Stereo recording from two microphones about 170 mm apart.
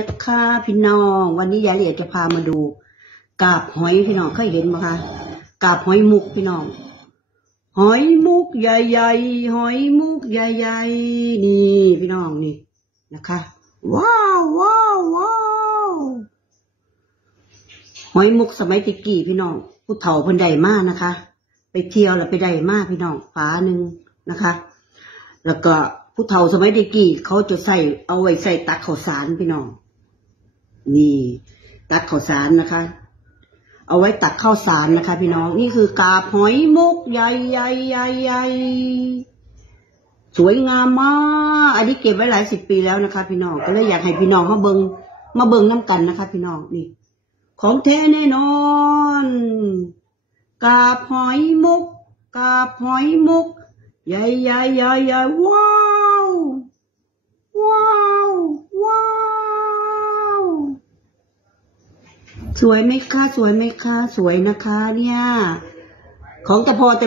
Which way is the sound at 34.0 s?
25° left (ahead or behind).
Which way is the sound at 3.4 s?
25° left (ahead or behind).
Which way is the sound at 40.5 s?
25° left (ahead or behind).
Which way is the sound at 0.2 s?
25° left (ahead or behind).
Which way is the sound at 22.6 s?
25° left (ahead or behind).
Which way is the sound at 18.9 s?
20° left (ahead or behind).